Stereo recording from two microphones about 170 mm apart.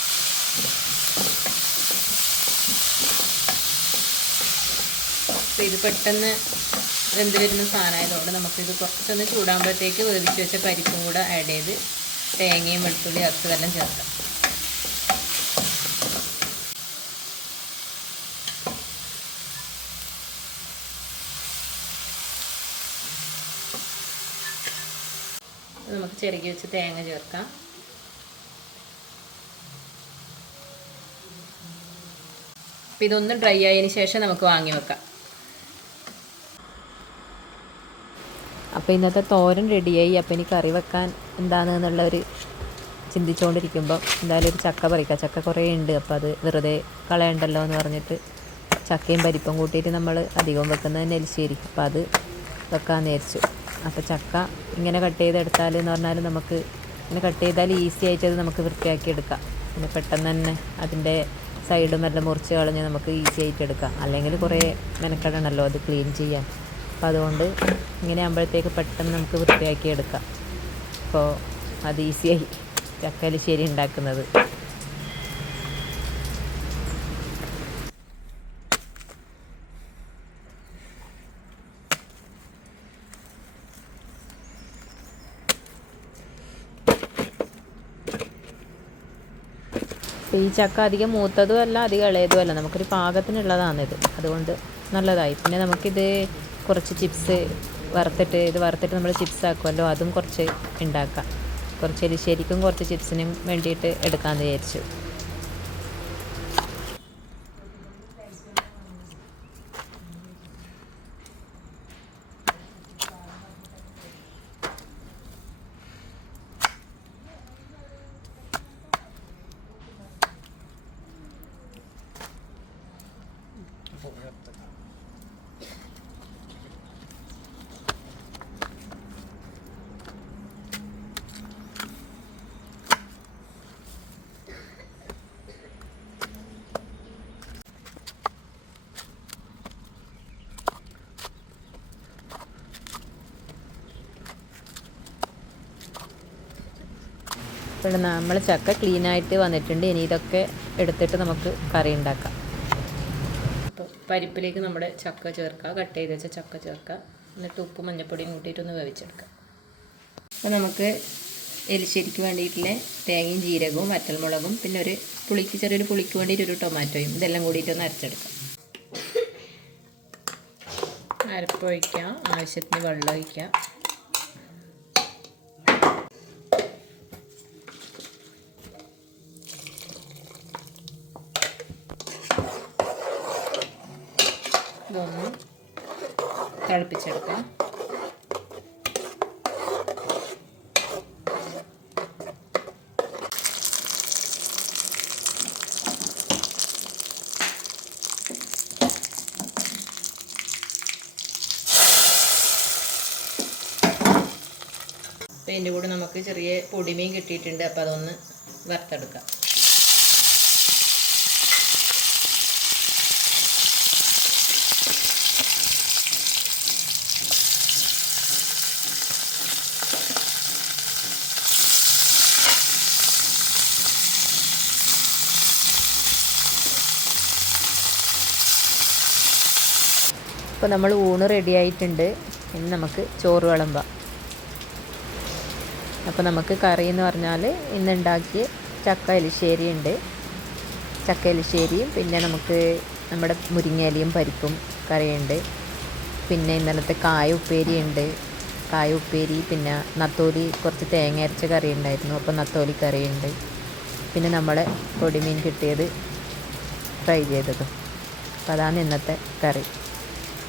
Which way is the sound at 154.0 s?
85° right.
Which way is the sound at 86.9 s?
30° left (ahead or behind).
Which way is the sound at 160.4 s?
50° right (ahead or behind).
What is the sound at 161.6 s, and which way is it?
Speech, 55° right (ahead or behind).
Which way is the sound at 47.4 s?
10° left (ahead or behind).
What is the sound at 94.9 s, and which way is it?
Speech, 5° left (ahead or behind).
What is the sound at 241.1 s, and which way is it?
Speech, 10° left (ahead or behind).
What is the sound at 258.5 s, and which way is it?
Speech, centre (ahead or behind).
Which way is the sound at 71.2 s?
10° left (ahead or behind).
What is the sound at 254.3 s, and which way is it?
Speech, centre (ahead or behind).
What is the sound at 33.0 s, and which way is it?
Speech, 75° right (ahead or behind).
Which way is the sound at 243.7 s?
15° left (ahead or behind).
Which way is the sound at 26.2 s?
90° right.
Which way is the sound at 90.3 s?
10° left (ahead or behind).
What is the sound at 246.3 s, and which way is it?
Speech, 5° left (ahead or behind).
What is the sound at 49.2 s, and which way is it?
Speech, 10° left (ahead or behind).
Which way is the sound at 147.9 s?
Centre (ahead or behind).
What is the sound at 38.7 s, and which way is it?
Speech, 25° left (ahead or behind).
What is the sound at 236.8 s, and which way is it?
Speech, 5° left (ahead or behind).